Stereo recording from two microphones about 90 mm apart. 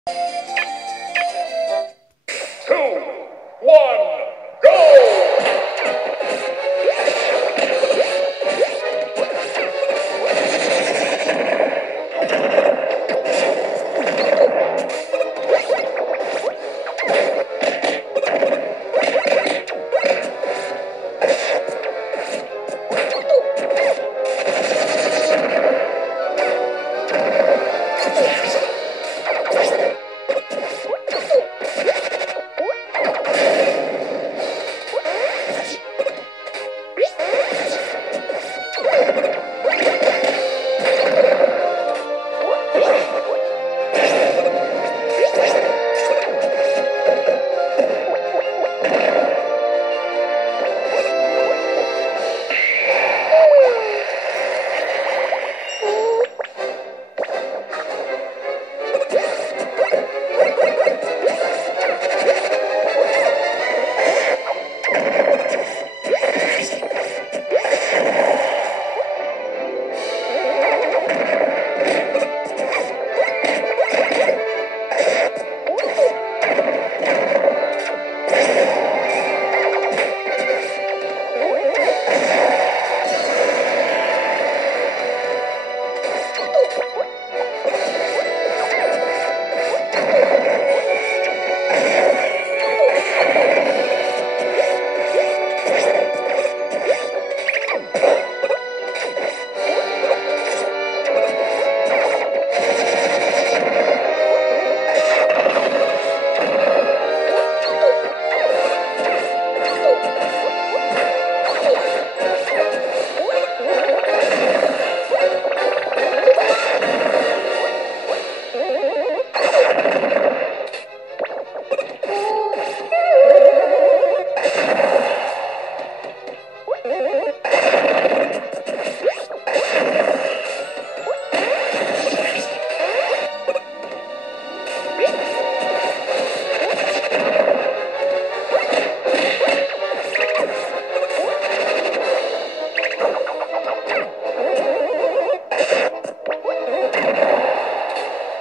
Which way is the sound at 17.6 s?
60° right (ahead or behind).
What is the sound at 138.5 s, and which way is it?
Zipper, 15° left (ahead or behind).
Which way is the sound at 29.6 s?
50° right (ahead or behind).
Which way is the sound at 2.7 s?
15° right (ahead or behind).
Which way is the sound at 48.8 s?
55° right (ahead or behind).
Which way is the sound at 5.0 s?
25° left (ahead or behind).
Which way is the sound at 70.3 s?
45° right (ahead or behind).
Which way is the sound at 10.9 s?
10° right (ahead or behind).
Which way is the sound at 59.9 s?
50° right (ahead or behind).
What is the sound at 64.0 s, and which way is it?
Music, 55° right (ahead or behind).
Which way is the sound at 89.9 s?
50° right (ahead or behind).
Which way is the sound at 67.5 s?
50° right (ahead or behind).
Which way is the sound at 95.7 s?
45° right (ahead or behind).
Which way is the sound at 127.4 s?
10° left (ahead or behind).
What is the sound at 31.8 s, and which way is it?
Music, 50° right (ahead or behind).